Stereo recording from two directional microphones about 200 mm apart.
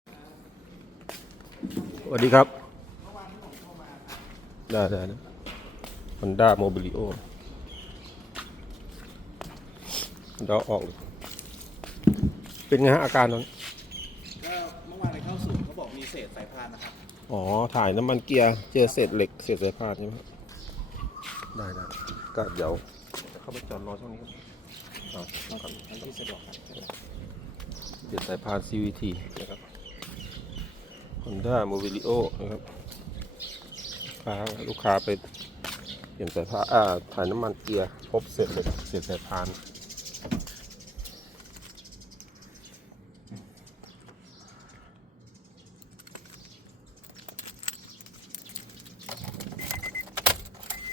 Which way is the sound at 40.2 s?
35° right (ahead or behind).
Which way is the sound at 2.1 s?
10° left (ahead or behind).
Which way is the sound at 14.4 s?
55° left (ahead or behind).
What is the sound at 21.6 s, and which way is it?
Speech, 15° left (ahead or behind).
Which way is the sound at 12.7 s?
10° left (ahead or behind).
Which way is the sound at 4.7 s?
15° left (ahead or behind).